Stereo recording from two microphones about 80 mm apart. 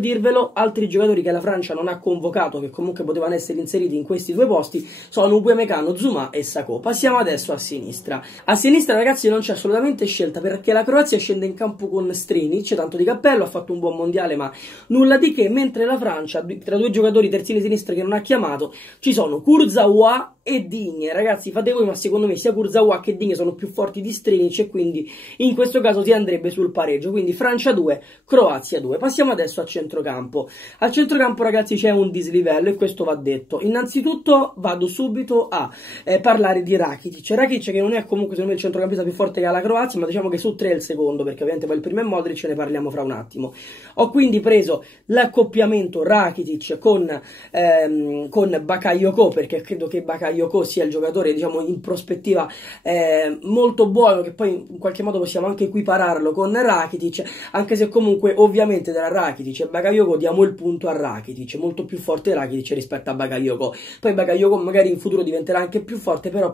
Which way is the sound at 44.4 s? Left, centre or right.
Left.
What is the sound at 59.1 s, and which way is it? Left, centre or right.
Speech, left.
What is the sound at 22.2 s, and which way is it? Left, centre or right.
Speech, left.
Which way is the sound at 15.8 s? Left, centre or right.
Left.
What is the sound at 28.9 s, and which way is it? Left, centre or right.
Speech, left.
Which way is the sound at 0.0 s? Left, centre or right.
Left.